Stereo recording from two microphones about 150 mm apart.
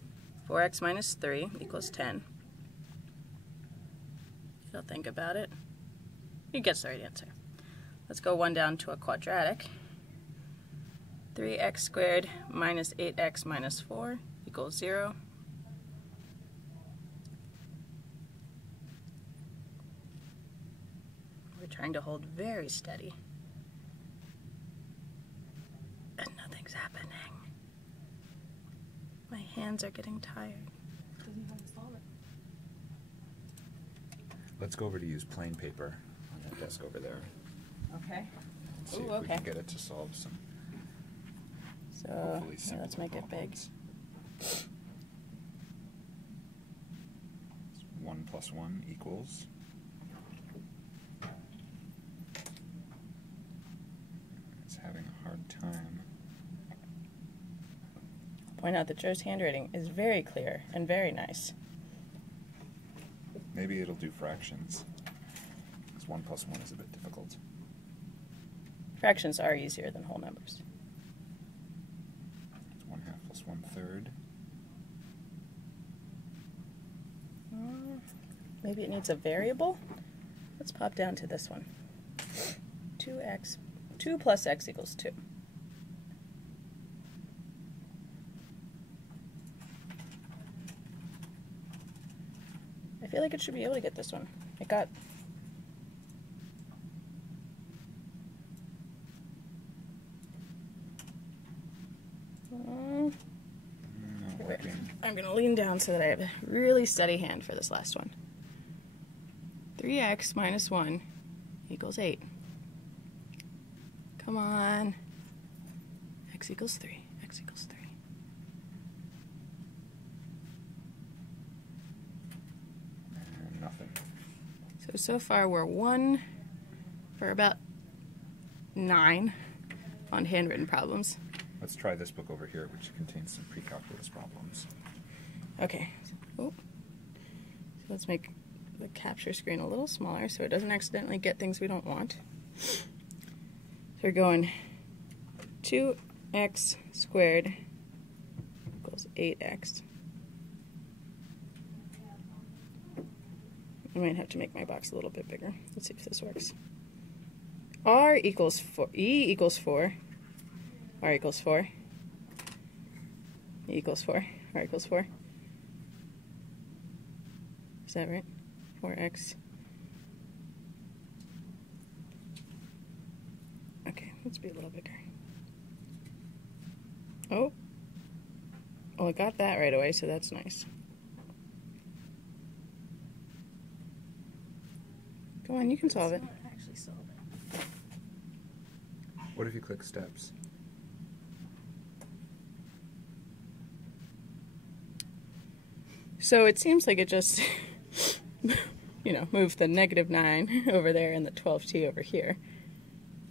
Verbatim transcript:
four x minus three equals ten. You'll think about it. You get the right answer. Let's go one down to a quadratic. three x squared minus eight x minus four equals zero. We're trying to hold very steady. And nothing's happening. My hands are getting tired. Doesn't have to solve it. Let's go over to use plain paper on that desk over there. Okay. And see Ooh, if okay. we can get it to solve some. So yeah, let's make it big. One plus one equals. It's having a hard time. Point out that Joe's handwriting is very clear and very nice. Maybe it'll do fractions, because one plus one is a bit difficult. Fractions are easier than whole numbers. It's one half plus one third. Uh, maybe it needs a variable? Let's pop down to this one. two x, two plus x equals two. I feel like it should be able to get this one. It got uh, I'm going to lean down so that I have a really steady hand for this last one. three x minus one equals eight. Come on. X equals three. X equals three. Nothing. So, so far we're one for about nine on handwritten problems. Let's try this book over here, which contains some pre-calculus problems. Okay. Oh. So let's make the capture screen a little smaller so it doesn't accidentally get things we don't want. So we're going two x squared equals eight x. I might have to make my box a little bit bigger. Let's see if this works. R equals four. E equals four. R equals four. E equals four. R equals four. Is that right? four x. Okay, let's be a little bigger. Oh. Well, I got that right away, so that's nice. Come on, you can solve it. Actually solve it. What if you click steps? So it seems like it just, you know, moved the negative nine over there and the twelve t over here.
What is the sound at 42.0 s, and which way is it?
Speech, 20° left (ahead or behind).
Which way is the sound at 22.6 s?
5° left (ahead or behind).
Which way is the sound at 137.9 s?
50° left (ahead or behind).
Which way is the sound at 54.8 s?
25° right (ahead or behind).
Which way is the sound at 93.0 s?
25° left (ahead or behind).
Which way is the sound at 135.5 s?
45° left (ahead or behind).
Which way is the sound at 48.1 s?
20° right (ahead or behind).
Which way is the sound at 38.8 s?
40° left (ahead or behind).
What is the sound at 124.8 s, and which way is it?
Speech, 55° left (ahead or behind).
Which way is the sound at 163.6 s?
50° left (ahead or behind).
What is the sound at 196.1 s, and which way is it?
Speech, 50° left (ahead or behind).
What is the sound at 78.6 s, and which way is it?
Speech, 30° left (ahead or behind).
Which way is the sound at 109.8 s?
55° left (ahead or behind).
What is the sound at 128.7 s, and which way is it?
Speech, 55° left (ahead or behind).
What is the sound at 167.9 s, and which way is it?
Speech, 50° left (ahead or behind).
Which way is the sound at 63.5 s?
20° right (ahead or behind).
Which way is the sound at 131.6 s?
20° right (ahead or behind).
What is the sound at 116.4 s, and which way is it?
Speech, 55° left (ahead or behind).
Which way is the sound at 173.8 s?
55° left (ahead or behind).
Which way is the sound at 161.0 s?
50° left (ahead or behind).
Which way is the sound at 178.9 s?
50° left (ahead or behind).